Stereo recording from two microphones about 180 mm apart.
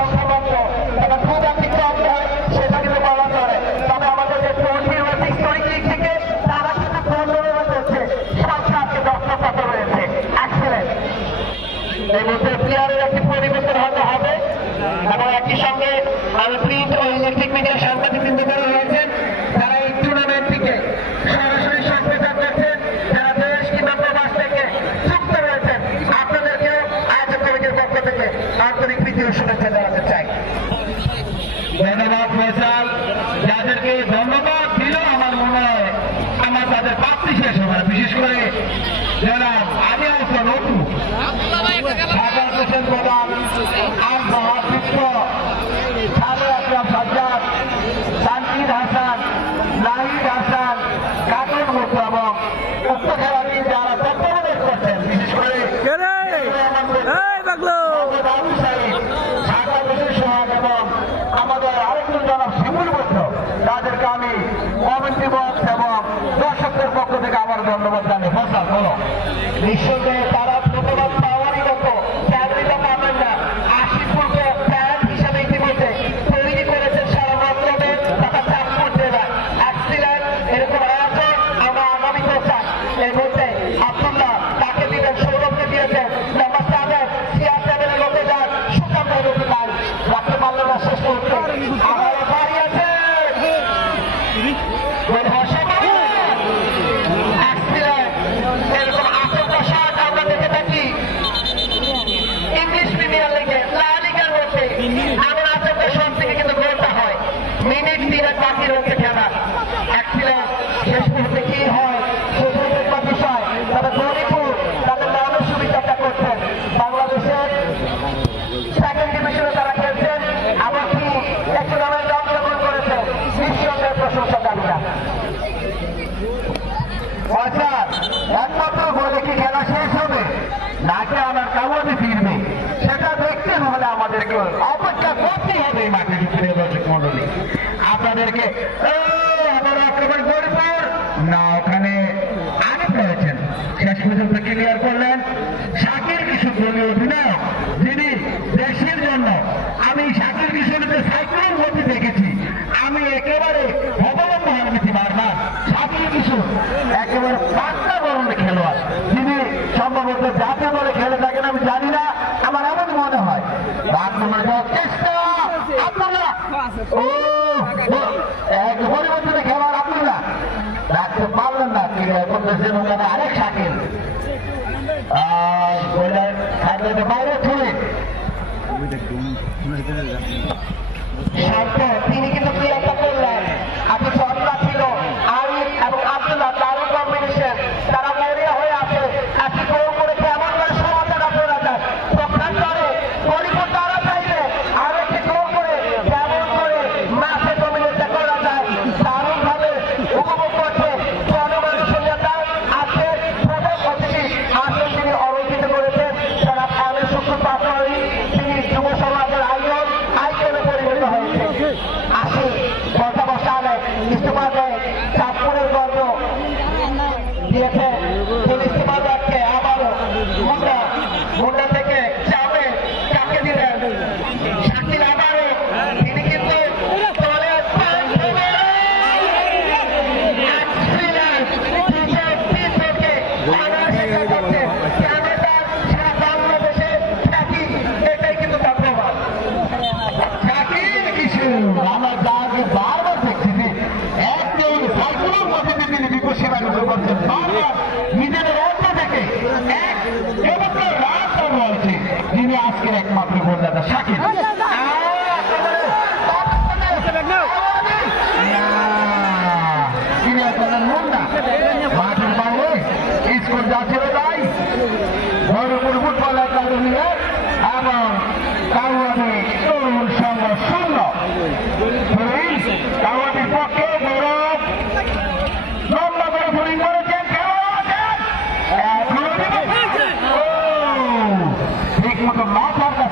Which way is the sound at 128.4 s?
20° right (ahead or behind).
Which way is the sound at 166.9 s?
30° right (ahead or behind).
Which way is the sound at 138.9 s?
50° left (ahead or behind).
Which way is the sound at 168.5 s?
25° right (ahead or behind).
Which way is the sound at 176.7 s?
30° right (ahead or behind).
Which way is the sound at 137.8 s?
35° left (ahead or behind).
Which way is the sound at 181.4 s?
45° left (ahead or behind).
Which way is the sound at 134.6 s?
20° left (ahead or behind).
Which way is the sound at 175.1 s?
35° right (ahead or behind).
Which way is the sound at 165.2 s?
25° right (ahead or behind).